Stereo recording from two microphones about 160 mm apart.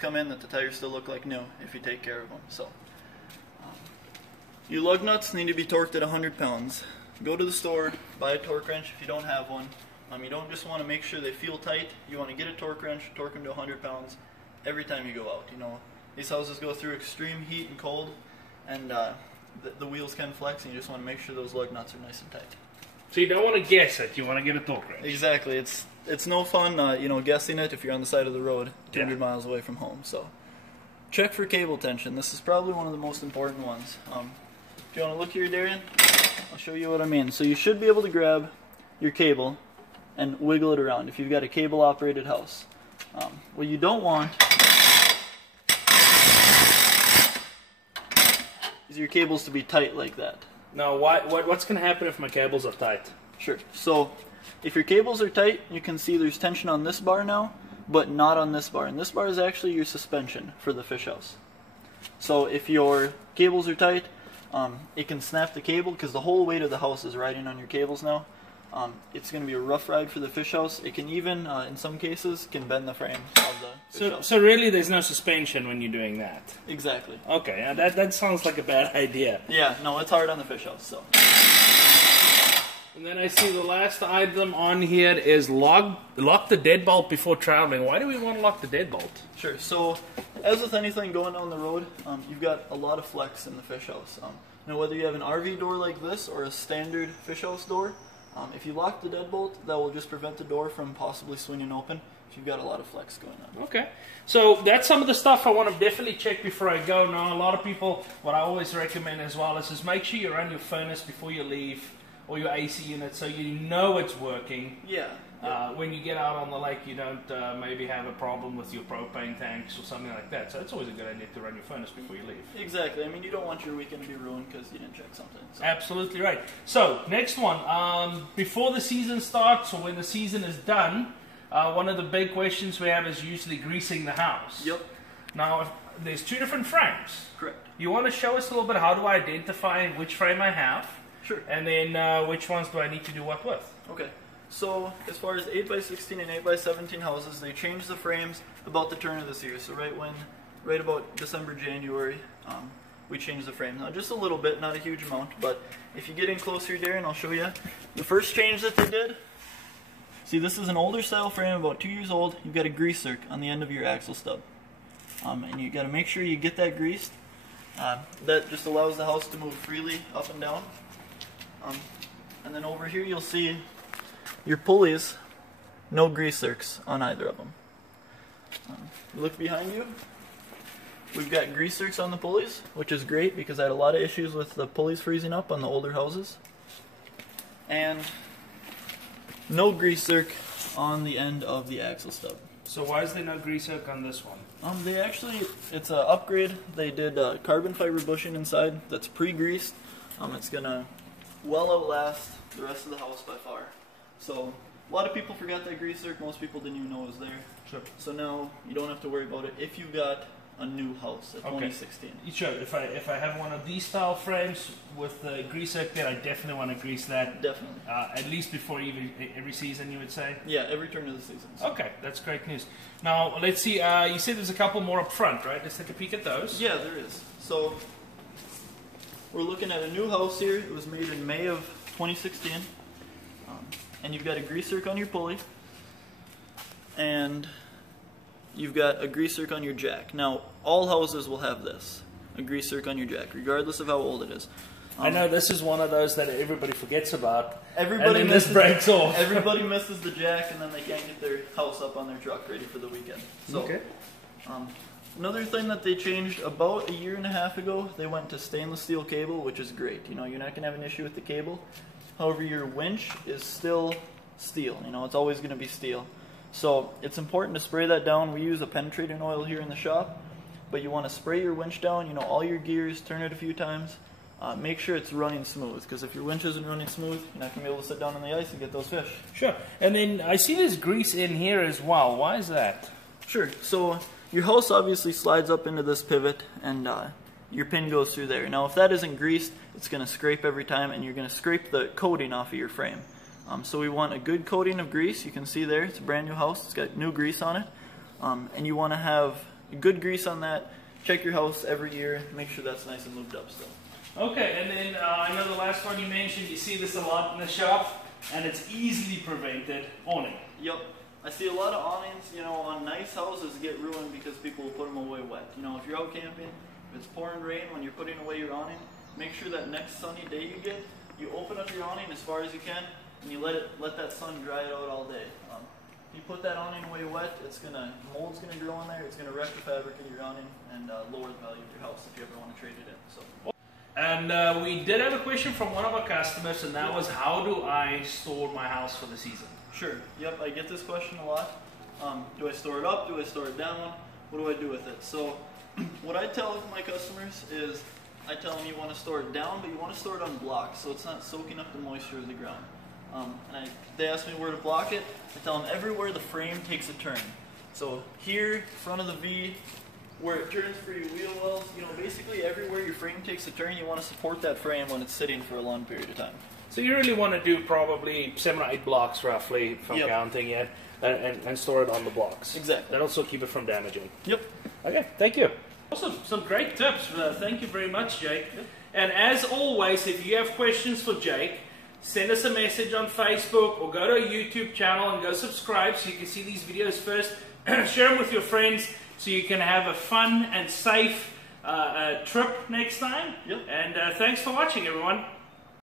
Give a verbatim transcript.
come in that the tires still look like new if you take care of them. So, um, you lug nuts need to be torqued at one hundred pounds. Go to the store, buy a torque wrench if you don't have one. Um, you don't just want to make sure they feel tight. You want to get a torque wrench, torque them to one hundred pounds every time you go out. You know, these houses go through extreme heat and cold, and uh, the, the wheels can flex, and you just want to make sure those lug nuts are nice and tight. So you don't want to guess it, you want to get a torque wrench. Exactly. It's it's no fun, uh, you know, guessing it if you're on the side of the road, two hundred yeah. miles away from home. So check for cable tension. This is probably one of the most important ones. Um, if you want to look here, Darian, I'll show you what I mean. So you should be able to grab your cable and wiggle it around if you've got a cable operated house. Um, what you don't want is your cables to be tight like that. Now, why, what, what's going to happen if my cables are tight? Sure. So, if your cables are tight, you can see there's tension on this bar now, but not on this bar. And this bar is actually your suspension for the fish house. So, if your cables are tight, um, it can snap the cable because the whole weight of the house is riding on your cables now. Um, it's going to be a rough ride for the fish house. It can even, uh, in some cases, can bend the frame of the fish so, house. So really there's no suspension when you're doing that? Exactly. Okay, yeah, that, that sounds like a bad idea. Yeah, no, it's hard on the fish house. So. And then I see the last item on here is lock, lock the deadbolt before traveling. Why do we want to lock the deadbolt? Sure, so as with anything going down the road, um, you've got a lot of flex in the fish house. Um, you know, whether you have an R V door like this or a standard fish house door, Um, if you lock the deadbolt, that will just prevent the door from possibly swinging open if you've got a lot of flex going on. Okay. So that's some of the stuff I want to definitely check before I go. Now, a lot of people, what I always recommend as well is just make sure you run your furnace before you leave, or your A C unit, so you know it's working. Yeah. Uh, yeah. When you get out on the lake, you don't uh, maybe have a problem with your propane tanks or something like that. So it's always a good idea to run your furnace before you leave. Exactly. I mean, you don't want your weekend to be ruined because you didn't check something. So. Absolutely right. So, next one. Um, before the season starts, or when the season is done, uh, one of the big questions we have is usually greasing the house. Yep. Now, if, there's two different frames. Correct. You want to show us a little bit how do I identify which frame I have? Sure. And then uh, which ones do I need to do what with? Okay. So, as far as eight by sixteen and eight by seventeen houses, they change the frames about the turn of this year. So right when, right about December, January, um, we change the frames. Now just a little bit, not a huge amount, but if you get in closer, Darren, I'll show you. The first change that they did, see this is an older style frame, about two years old. You've got a grease zerk on the end of your axle stub. Um, and you've got to make sure you get that greased. Uh, that just allows the house to move freely up and down. Um, and then over here you'll see your pulleys, no grease zerks on either of them. Um, look behind you, we've got grease zerks on the pulleys, which is great because I had a lot of issues with the pulleys freezing up on the older houses. And no grease zerk on the end of the axle stub. So why is there no grease zerk on this one? Um, they actually, it's an upgrade. They did uh, carbon fiber bushing inside that's pre-greased. Um, it's gonna well outlast the rest of the house by far. So a lot of people forgot that grease zerk. Most people didn't even know it was there. Sure. So now you don't have to worry about it if you got a new house at okay. twenty sixteen. Sure. If I if I have one of these style frames with the grease zerk there, I definitely want to grease that. Definitely. Uh, at least before every every season, you would say. Yeah, every turn of the season. So. Okay, that's great news. Now let's see. Uh, you said there's a couple more up front, right? Let's take a peek at those. Yeah, there is. So we're looking at a new house here. It was made in May of twenty sixteen, um, and you've got a grease zerk on your pulley, and you've got a grease zerk on your jack. Now, all houses will have this, a grease zerk on your jack, regardless of how old it is. Um, I know this is one of those that everybody forgets about, everybody and then misses, this breaks off. Everybody misses the jack, and then they can't get their house up on their truck ready for the weekend. So, okay. Um, another thing that they changed about a year and a half ago, they went to stainless steel cable, which is great. You know, you're not going to have an issue with the cable. However, your winch is still steel. You know, it's always going to be steel. So it's important to spray that down. We use a penetrating oil here in the shop, but you want to spray your winch down, you know, all your gears, turn it a few times, uh, make sure it's running smooth, because if your winch isn't running smooth, you're not going to be able to sit down on the ice and get those fish. Sure. And then I see there's grease in here as well. Why is that? Sure. So your house obviously slides up into this pivot, and uh, your pin goes through there. Now if that isn't greased, it's going to scrape every time, and you're going to scrape the coating off of your frame. Um, so we want a good coating of grease. You can see there, it's a brand new house. It's got new grease on it. Um, and you want to have good grease on that. Check your house every year. Make sure that's nice and lubed up still. Okay, and then uh, I know the last one you mentioned, you see this a lot in the shop, and it's easily prevented, awning. Yep. I see a lot of awnings, you know, on nice houses get ruined because people will put them away wet. You know, if you're out camping, if it's pouring rain when you're putting away your awning, make sure that next sunny day you get, you open up your awning as far as you can, and you let it let that sun dry it out all day. Um, if you put that awning away wet, it's gonna mold's gonna grow in there. It's gonna wreck the fabric of your awning and uh, lower the value of your house if you ever want to trade it in. So. And uh, we did have a question from one of our customers, and that was, how do I store my house for the season? Sure. Yep, I get this question a lot. Um, do I store it up? Do I store it down? What do I do with it? So, what I tell my customers is, I tell them you want to store it down, but you want to store it on blocks, so it's not soaking up the moisture of the ground. Um, and I, they ask me where to block it. I tell them everywhere the frame takes a turn. So here, front of the V, where it turns for your wheel wells, you know, basically everywhere your frame takes a turn, you want to support that frame when it's sitting for a long period of time. So you really want to do probably seven or eight blocks roughly, if I'm yep. counting yet, and, and, and store it on the blocks. Exactly. That also keep it from damaging. Yep. Okay, thank you. Awesome, some great tips. Uh, thank you very much, Jake. Yep. And as always, if you have questions for Jake, send us a message on Facebook or go to our YouTube channel and go subscribe so you can see these videos first. Share them with your friends so you can have a fun and safe uh, uh, trip next time. Yep. And uh, thanks for watching, everyone.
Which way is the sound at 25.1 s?
50° left (ahead or behind).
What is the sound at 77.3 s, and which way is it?
Speech, 55° right (ahead or behind).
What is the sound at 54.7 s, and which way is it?
Speech, 10° left (ahead or behind).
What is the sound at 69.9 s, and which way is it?
Speech, 25° left (ahead or behind).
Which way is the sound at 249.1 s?
10° right (ahead or behind).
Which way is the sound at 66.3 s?
20° left (ahead or behind).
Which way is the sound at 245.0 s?
25° left (ahead or behind).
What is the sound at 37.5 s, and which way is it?
A man's voice, 20° left (ahead or behind).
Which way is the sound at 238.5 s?
Centre (ahead or behind).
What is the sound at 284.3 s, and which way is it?
A man's voice, 25° left (ahead or behind).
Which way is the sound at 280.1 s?
35° left (ahead or behind).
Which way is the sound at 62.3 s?
15° left (ahead or behind).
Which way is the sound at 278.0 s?
5° left (ahead or behind).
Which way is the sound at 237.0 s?
10° right (ahead or behind).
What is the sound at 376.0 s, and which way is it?
Speech, 10° left (ahead or behind).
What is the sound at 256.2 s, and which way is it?
Speech, 5° left (ahead or behind).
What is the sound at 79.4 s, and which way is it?
Speech, 10° left (ahead or behind).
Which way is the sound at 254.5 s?
5° left (ahead or behind).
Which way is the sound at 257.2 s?
15° left (ahead or behind).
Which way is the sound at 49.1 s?
20° left (ahead or behind).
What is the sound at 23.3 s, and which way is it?
A man's voice, 60° right (ahead or behind).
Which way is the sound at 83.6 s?
65° right (ahead or behind).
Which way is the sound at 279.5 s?
50° left (ahead or behind).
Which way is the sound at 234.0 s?
Centre (ahead or behind).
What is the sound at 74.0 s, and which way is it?
Speech, 55° right (ahead or behind).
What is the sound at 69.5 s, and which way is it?
Speech, 25° left (ahead or behind).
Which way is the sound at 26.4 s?
80° left.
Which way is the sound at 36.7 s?
30° left (ahead or behind).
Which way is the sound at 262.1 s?
25° left (ahead or behind).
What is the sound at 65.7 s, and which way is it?
Speech, 5° left (ahead or behind).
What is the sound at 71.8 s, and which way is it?
Speech, 20° left (ahead or behind).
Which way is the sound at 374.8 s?
25° right (ahead or behind).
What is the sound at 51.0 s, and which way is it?
Speech, 35° right (ahead or behind).